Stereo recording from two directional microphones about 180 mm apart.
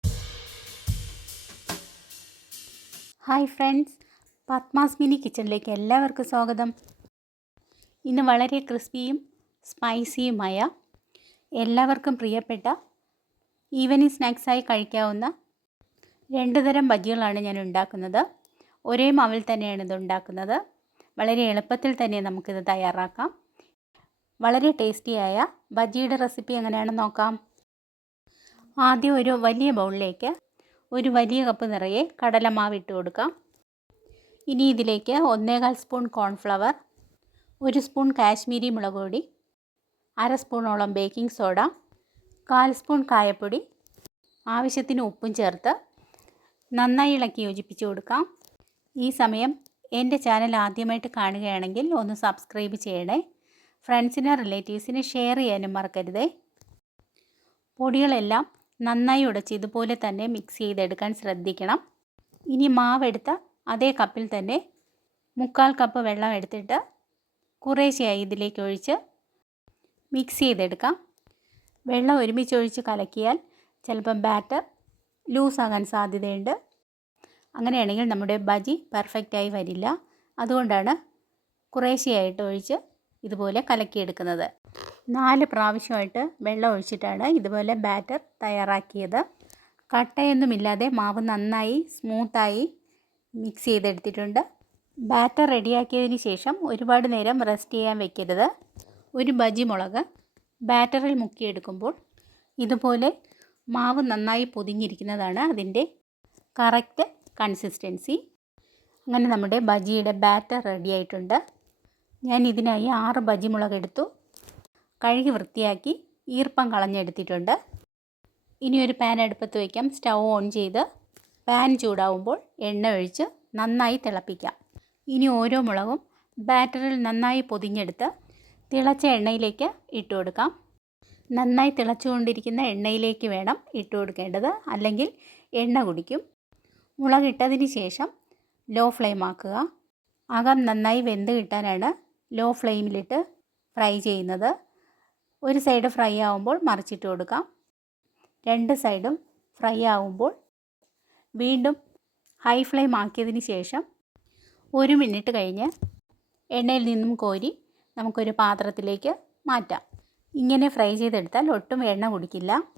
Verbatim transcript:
Hi friends, Padmas mini കിച്ചണിലേക്ക് എല്ലാവർക്കും സ്വാഗതം. ഇന്ന് വളരെ ക്രിസ്പിയും സ്പൈസിയുമായ എല്ലാവർക്കും പ്രിയപ്പെട്ട ഈവനിങ് സ്നാക്സായി കഴിക്കാവുന്ന രണ്ട് തരം ബജികളാണ് ഞാൻ ഉണ്ടാക്കുന്നത്. ഒരേ മാവിൽ തന്നെയാണ് ഇത് ഉണ്ടാക്കുന്നത്. വളരെ എളുപ്പത്തിൽ തന്നെ നമുക്കിത് തയ്യാറാക്കാം. വളരെ ടേസ്റ്റിയായ ബജിയുടെ റെസിപ്പി എങ്ങനെയാണെന്ന് നോക്കാം. ആദ്യം ഒരു വലിയ ബൗളിലേക്ക് ഒരു വലിയ കപ്പ് നിറയെ കടലമാവ് ഇട്ട് കൊടുക്കാം. ഇനി ഇതിലേക്ക് ഒന്നേകാൽ സ്പൂൺ കോൺഫ്ലവർ, ഒരു സ്പൂൺ കാശ്മീരി മുളക് പൊടി, അര സ്പൂണോളം ബേക്കിംഗ് സോഡ, കാൽ സ്പൂൺ കായപ്പൊടി, ആവശ്യത്തിന് ഉപ്പും ചേർത്ത് നന്നായി ഇളക്കി യോജിപ്പിച്ച് കൊടുക്കാം. ഈ സമയം എൻ്റെ ചാനൽ ആദ്യമായിട്ട് കാണുകയാണെങ്കിൽ ഒന്ന് സബ്സ്ക്രൈബ് ചെയ്യണേ. ഫ്രണ്ട്സിനും റിലേറ്റീവ്സിന് ഷെയർ ചെയ്യാനും മറക്കരുതേ. പൊടികളെല്ലാം നന്നായി ഉടച്ച് ഇതുപോലെ തന്നെ മിക്സ് ചെയ്തെടുക്കാൻ ശ്രദ്ധിക്കണം. ഇനി മാവെടുത്ത അതേ കപ്പിൽ തന്നെ മുക്കാൽ കപ്പ് വെള്ളം എടുത്തിട്ട് കുറേശ്ശെയായി ഇതിലേക്ക് ഒഴിച്ച് മിക്സ് ചെയ്തെടുക്കാം. വെള്ളം ഒരുമിച്ച് ഒഴിച്ച് കലക്കിയാൽ ചിലപ്പം ബാറ്റർ ലൂസാകാൻ സാധ്യതയുണ്ട്. അങ്ങനെയാണെങ്കിൽ നമ്മുടെ ബജി പെർഫെക്റ്റായി വരില്ല. അതുകൊണ്ടാണ് കുറേശ്ശെയായിട്ട് ഒഴിച്ച് ഇതുപോലെ കലക്കിയെടുക്കുന്നത്. നാല് പ്രാവശ്യമായിട്ട് വെള്ളം ഒഴിച്ചിട്ടാണ് ഇതുപോലെ ബാറ്റർ തയ്യാറാക്കിയത്. കട്ടയൊന്നുമില്ലാതെ മാവ് നന്നായി സ്മൂത്തായി മിക്സ് ചെയ്തെടുത്തിട്ടുണ്ട്. ബാറ്റർ റെഡിയാക്കിയതിന് ശേഷം ഒരുപാട് നേരം റെസ്റ്റ് ചെയ്യാൻ വെക്കരുത്. ഒരു ബജി മുളക് ബാറ്ററിൽ മുക്കിയെടുക്കുമ്പോൾ ഇതുപോലെ മാവ് നന്നായി പൊതിഞ്ഞിരിക്കുന്നതാണ് അതിൻ്റെ കറക്റ്റ് കൺസിസ്റ്റൻസി. അങ്ങനെ നമ്മുടെ ബജിയുടെ ബാറ്റർ റെഡി ആയിട്ടുണ്ട്. ഞാൻ ഇതിനായി ആറ് ബജി മുളക് എടുത്തു. കഴുകി വൃത്തിയാക്കി ഈർപ്പം കളഞ്ഞെടുത്തിട്ടുണ്ട്. ഇനി ഒരു പാൻ അടുപ്പത്ത് വയ്ക്കാം. സ്റ്റൗ ഓൺ ചെയ്ത് പാൻ ചൂടാവുമ്പോൾ എണ്ണ ഒഴിച്ച് നന്നായി തിളപ്പിക്കാം. ഇനി ഓരോ മുളകും ബാറ്ററിൽ നന്നായി പൊതിഞ്ഞെടുത്ത് തിളച്ച എണ്ണയിലേക്ക് ഇട്ട് കൊടുക്കാം. നന്നായി തിളച്ചുകൊണ്ടിരിക്കുന്ന എണ്ണയിലേക്ക് വേണം ഇട്ട് കൊടുക്കേണ്ടത്, അല്ലെങ്കിൽ എണ്ണ കുടിക്കും. മുളകിട്ടതിന് ശേഷം ലോ ഫ്ലെയിം ആക്കുക. അകം നന്നായി വെന്ത് കിട്ടാനാണ് ലോ ഫ്ലെയിമിലിട്ട് ഫ്രൈ ചെയ്യുന്നത്. ഒരു സൈഡ് ഫ്രൈ ആവുമ്പോൾ മറിച്ചിട്ട് കൊടുക്കാം. രണ്ട് സൈഡും ഫ്രൈ ആവുമ്പോൾ വീണ്ടും ഹൈ ഫ്ലെയിം ആക്കിയതിന് ശേഷം ഒരു മിനിറ്റ് കഴിഞ്ഞ് എണ്ണയിൽ നിന്നും കോരി നമുക്കൊരു പാത്രത്തിലേക്ക് മാറ്റാം. ഇങ്ങനെ ഫ്രൈ ചെയ്തെടുത്താൽ ഒട്ടും എണ്ണ കുടിക്കില്ല.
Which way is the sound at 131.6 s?
10° right (ahead or behind).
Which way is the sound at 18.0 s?
10° right (ahead or behind).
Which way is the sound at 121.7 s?
5° right (ahead or behind).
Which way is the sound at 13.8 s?
5° right (ahead or behind).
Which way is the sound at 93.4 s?
15° right (ahead or behind).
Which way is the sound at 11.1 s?
25° right (ahead or behind).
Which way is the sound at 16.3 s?
10° right (ahead or behind).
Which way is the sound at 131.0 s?
10° right (ahead or behind).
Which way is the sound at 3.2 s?
15° right (ahead or behind).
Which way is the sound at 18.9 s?
5° right (ahead or behind).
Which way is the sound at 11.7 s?
10° right (ahead or behind).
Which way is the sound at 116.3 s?
15° right (ahead or behind).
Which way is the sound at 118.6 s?
5° right (ahead or behind).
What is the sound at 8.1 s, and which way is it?
A woman's voice, 5° right (ahead or behind).